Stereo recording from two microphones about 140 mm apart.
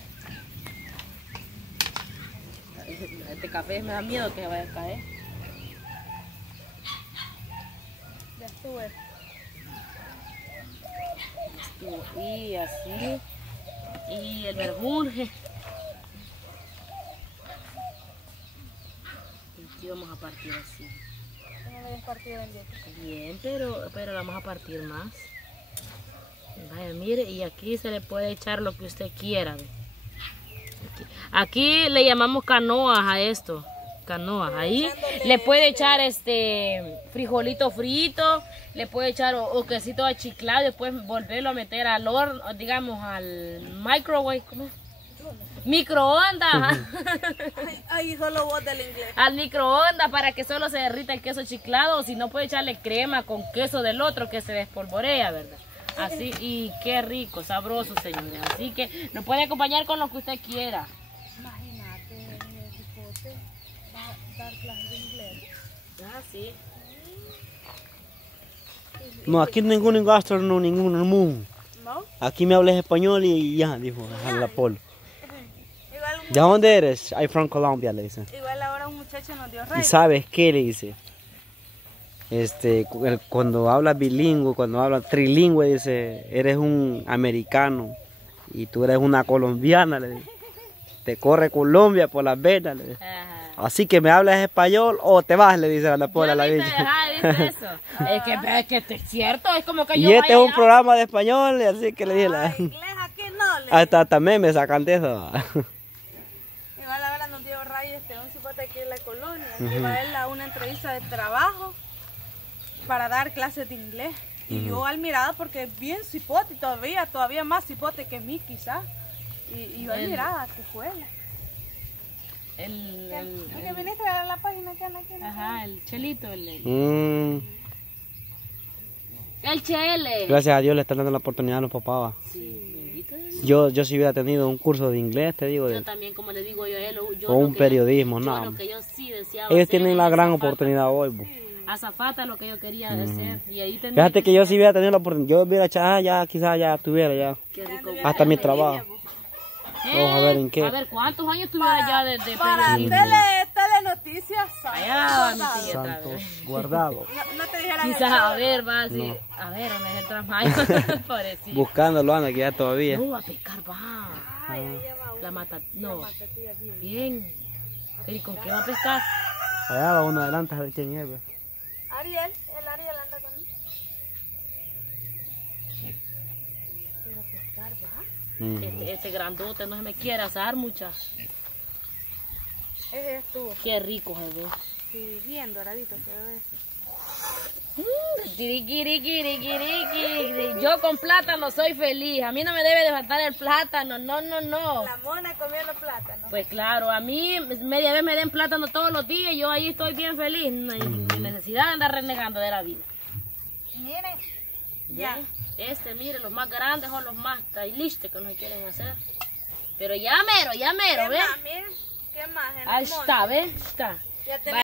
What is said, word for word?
Este café me da miedo que se vaya a caer. Ya estuve. Estuvo. Y así. Y el merjurje. Y aquí vamos a partir así. ¿No lo habías partido en dieta? Bien, pero, pero vamos a partir más. Vaya, mire, y aquí se le puede echar lo que usted quiera. Aquí, aquí le llamamos canoas a esto. Canoas. Ahí le puede echar este frijolito frito, le puede echar o, o quesito achiclado, después volverlo a meter al horno, digamos al microwave, ¿cómo es? Microondas. Ahí solo vos del inglés. Al microondas para que solo se derrita el queso chiclado, o si no puede echarle crema con queso del otro que se despolvorea, ¿verdad? Así, y qué rico, sabroso, señora. Así que lo puede acompañar con lo que usted quiera. Imagínate, Chicote, va a dar clases de inglés. Ah, sí. No, aquí ningún gastro, no, ningún mundo. ¿No? Aquí me hablas español y ya, dijo el Apolo. ¿De dónde eres? I'm from Colombia, le dice. Igual ahora un muchacho nos dio rey. ¿Y sabes qué? Le dice. Este, cuando hablas bilingüe, cuando hablas trilingüe, dice, eres un americano y tú eres una colombiana, le dice. Te corre Colombia por las venas, le dice. Así que me hablas español o te vas, le dice a la pola a la bicha. Dice eso. Es que, es que es cierto, es como que yo. Y este es un programa de español, así que le dije la. Inglés aquí no, le hasta también me sacan de eso. Igual ahora nos dio Ray este, un cipote aquí en la colonia, uh-huh. que va a él a una entrevista de trabajo para dar clases de inglés. Y uh-huh. yo al mirada, porque es bien cipote todavía, todavía más cipote que mí quizás. Y, y yo al mirada, que fue. El, el, el que viniste a ver la página que anda aquí. Ajá, el Chelito, el, el, mm. el Chele. Gracias a Dios le están dando la oportunidad a los papás. Sí, yo, yo si hubiera tenido un curso de inglés, te digo. Yo de, también, como le digo yo a él, yo o un periodismo, yo, no. Yo, lo que yo sí deseaba ellos hacer, tienen la gran azafata, oportunidad hoy. Sí. Azafata lo que yo quería mm. hacer. Y ahí Fíjate que, que yo si hubiera tenido la oportunidad, yo hubiera echado, ah, ya quizás ya tuviera ya. Qué rico. Hasta mi trabajo. Eh, Vamos a ver en qué. A ver, ¿cuántos años tuviera ya de, de Para tele, telenoticias. Allá, mi tía, Santos guardados. No, no te dijeran quizás, a ver, va así. No. A ver, ¿dónde es el trabajo? Buscándolo, anda, que ya todavía. No, a pescar, va. Ay, ah. La mata, no. Bien. ¿Y con qué va a pescar? Allá va uno adelante a ver quién es. Ariel, el Ariel anda con él. Pero a pescar, va. Mm. Este, este grandote no se me quiere asar mucha. Ese es tú. Qué rico se ve. Sí, bien doradito quedó eso. Mm, tiriqui, tiriqui, tiriqui. Yo con plátano soy feliz. A mí no me debe de faltar el plátano. No, no, no. La mona comiendo plátano. Pues claro, a mí media vez me den plátano todos los días. Yo ahí estoy bien feliz. No hay necesidad de andar renegando de la vida. Miren. Ya. Este, mire, los más grandes son los más tailistes que nos quieren hacer. Pero ya mero, ya mero, ¿ves? Miren, ¿qué más? Ahí está, ¿ves? Está.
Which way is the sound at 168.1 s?
5° right (ahead or behind).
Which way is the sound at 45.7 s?
Centre (ahead or behind).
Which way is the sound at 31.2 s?
5° right (ahead or behind).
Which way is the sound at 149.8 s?
15° right (ahead or behind).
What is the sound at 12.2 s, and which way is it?
Speech, 10° right (ahead or behind).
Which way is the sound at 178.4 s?
5° right (ahead or behind).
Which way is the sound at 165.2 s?
5° right (ahead or behind).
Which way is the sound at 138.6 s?
5° left (ahead or behind).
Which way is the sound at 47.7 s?
20° left (ahead or behind).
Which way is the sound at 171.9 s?
20° left (ahead or behind).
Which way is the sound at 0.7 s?
15° right (ahead or behind).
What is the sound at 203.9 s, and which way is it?
Speech, 10° left (ahead or behind).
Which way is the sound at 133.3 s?
5° right (ahead or behind).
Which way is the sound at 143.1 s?
20° right (ahead or behind).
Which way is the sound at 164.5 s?
10° left (ahead or behind).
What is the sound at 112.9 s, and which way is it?
Speech, 5° left (ahead or behind).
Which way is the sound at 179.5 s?
Centre (ahead or behind).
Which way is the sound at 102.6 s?
15° left (ahead or behind).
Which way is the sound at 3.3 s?
15° right (ahead or behind).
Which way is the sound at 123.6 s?
20° left (ahead or behind).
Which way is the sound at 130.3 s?
5° right (ahead or behind).